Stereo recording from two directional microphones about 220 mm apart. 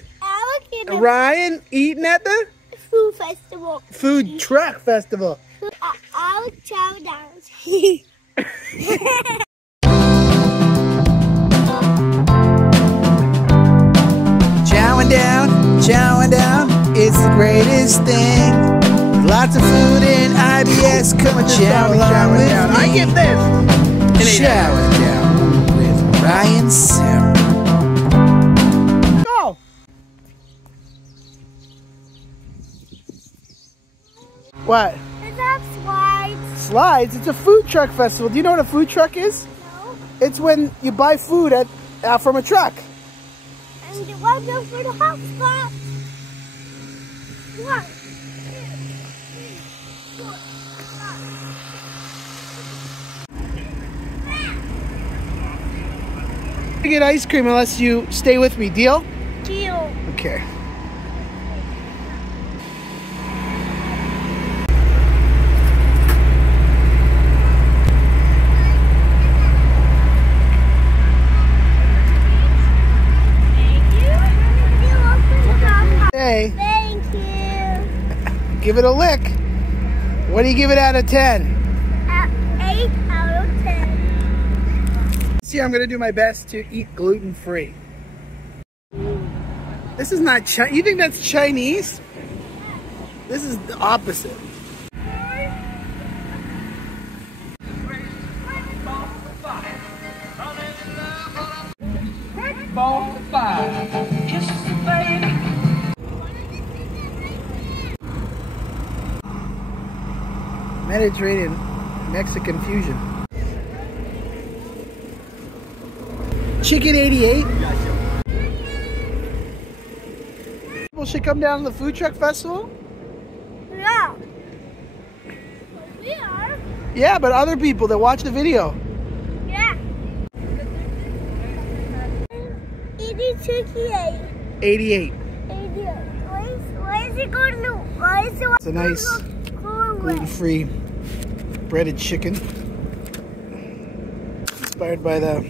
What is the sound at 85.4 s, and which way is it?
Speech, 5° right (ahead or behind).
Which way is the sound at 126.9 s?
Centre (ahead or behind).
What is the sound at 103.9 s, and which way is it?
Music, 25° right (ahead or behind).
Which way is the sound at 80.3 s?
Centre (ahead or behind).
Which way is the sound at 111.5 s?
20° left (ahead or behind).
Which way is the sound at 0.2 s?
20° right (ahead or behind).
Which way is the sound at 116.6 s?
25° right (ahead or behind).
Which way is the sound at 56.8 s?
Centre (ahead or behind).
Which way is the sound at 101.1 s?
Centre (ahead or behind).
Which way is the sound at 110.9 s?
10° left (ahead or behind).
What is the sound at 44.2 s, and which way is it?
Speech, 15° right (ahead or behind).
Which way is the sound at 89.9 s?
15° left (ahead or behind).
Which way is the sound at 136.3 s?
10° left (ahead or behind).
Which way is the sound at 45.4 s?
20° right (ahead or behind).